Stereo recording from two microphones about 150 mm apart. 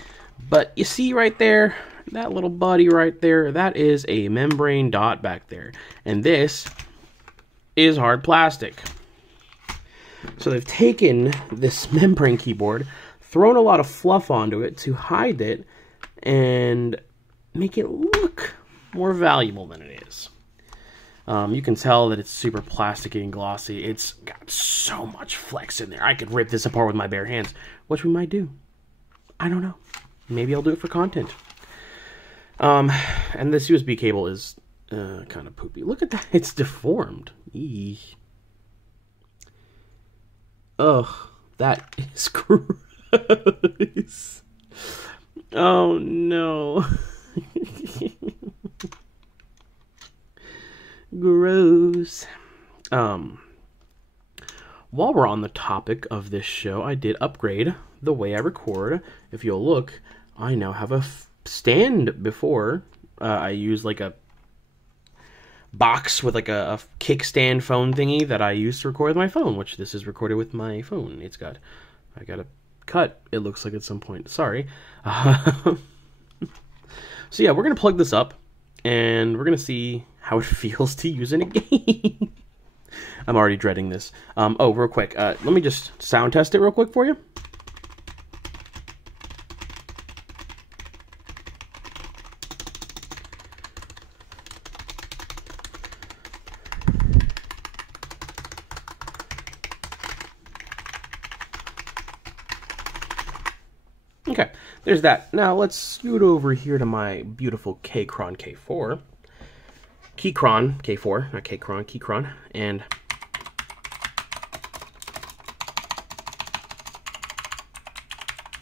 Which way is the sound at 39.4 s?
45° right (ahead or behind).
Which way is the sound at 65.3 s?
10° left (ahead or behind).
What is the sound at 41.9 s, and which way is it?
Speech, 30° right (ahead or behind).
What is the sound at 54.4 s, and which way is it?
Speech, 10° right (ahead or behind).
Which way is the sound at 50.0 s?
30° right (ahead or behind).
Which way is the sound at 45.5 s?
Centre (ahead or behind).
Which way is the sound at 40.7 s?
45° right (ahead or behind).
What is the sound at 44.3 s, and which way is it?
Gasp, 35° right (ahead or behind).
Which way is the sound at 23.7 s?
15° right (ahead or behind).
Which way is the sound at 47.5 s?
20° right (ahead or behind).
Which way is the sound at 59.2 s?
30° right (ahead or behind).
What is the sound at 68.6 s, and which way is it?
Speech, 20° right (ahead or behind).